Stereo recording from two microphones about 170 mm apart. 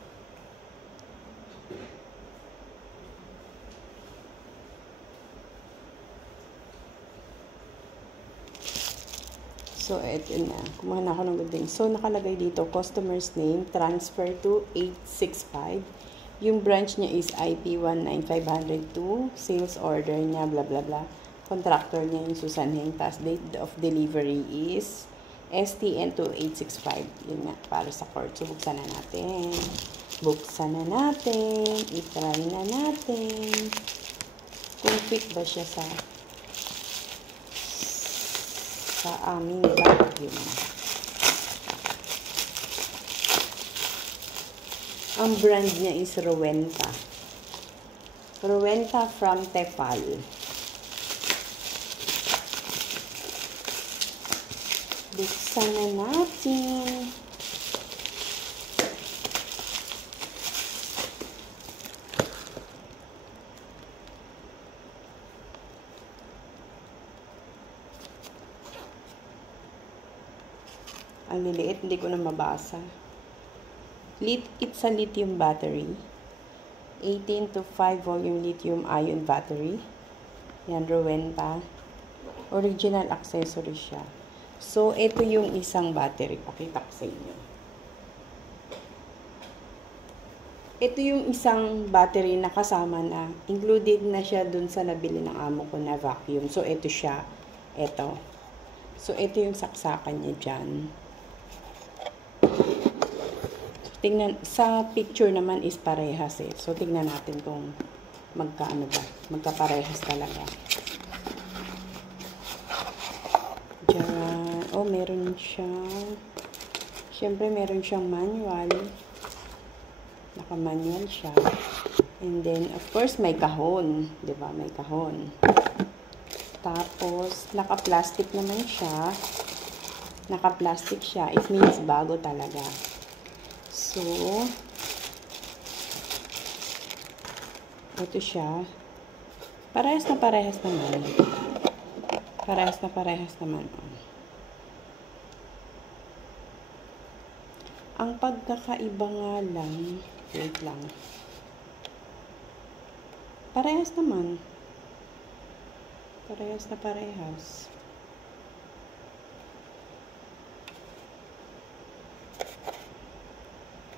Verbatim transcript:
So, eto na. Kumuha na ako ng good thing. So, nakalagay dito, customer's name, transfer to eight six five. Yung branch niya is I P one nine five zero two. Sales order niya, blah, blah, blah. Contractor niya yung Susan Heng. Tapos, date of delivery is S T N two eight six five. Yun nga, para sa court. So, buksan na natin. Buksan na natin. I-try na natin. Kung fit ba siya sa sa aming vacuum. Ang brand niya is Rowenta. Rowenta from Tefal. Buksan na natin. Ang liliit, hindi ko na mabasa. Lit, it's a lithium battery. eighteen to five volume lithium ion battery. Yan, Rowenta. Original accessory siya. So, ito yung isang battery. Pakita ko sa inyo. Ito yung isang battery na kasama na. Included na siya dun sa nabili ng amo ko na vacuum. So, ito siya. Ito. So, ito yung saksakan niya dyan. Tingnan, sa picture naman is parehas eh. So, tingnan natin kung magkaano ba. Magkaparehas talaga. Diyan. Oh, meron siyang, syempre meron siyang manual. Naka-manual siya. And then, of course, may kahon. Diba? May kahon. Tapos, naka-plastic naman siya. Naka-plastic siya. It means bago talaga. So, ito siya. Parehas na parehas naman. Parehas na parehas naman. Ang pagkakaiba nga lang, wait lang. Parehas naman. Parehas na parehas.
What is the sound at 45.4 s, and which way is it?
Speech, 20° left (ahead or behind).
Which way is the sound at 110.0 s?
Centre (ahead or behind).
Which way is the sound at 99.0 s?
20° left (ahead or behind).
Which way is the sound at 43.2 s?
Centre (ahead or behind).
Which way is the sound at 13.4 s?
20° left (ahead or behind).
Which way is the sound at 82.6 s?
20° left (ahead or behind).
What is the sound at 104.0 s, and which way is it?
A woman's voice, 25° left (ahead or behind).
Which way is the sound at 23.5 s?
20° left (ahead or behind).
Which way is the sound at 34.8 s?
20° left (ahead or behind).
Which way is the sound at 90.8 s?
20° left (ahead or behind).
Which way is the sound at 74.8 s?
20° left (ahead or behind).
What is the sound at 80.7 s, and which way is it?
Speech, 20° left (ahead or behind).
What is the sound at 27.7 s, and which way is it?
Speech, 20° left (ahead or behind).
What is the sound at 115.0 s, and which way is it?
A woman's voice, 25° left (ahead or behind).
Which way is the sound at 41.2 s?
5° left (ahead or behind).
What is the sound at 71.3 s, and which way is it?
A woman's voice, 20° left (ahead or behind).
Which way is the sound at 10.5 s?
20° left (ahead or behind).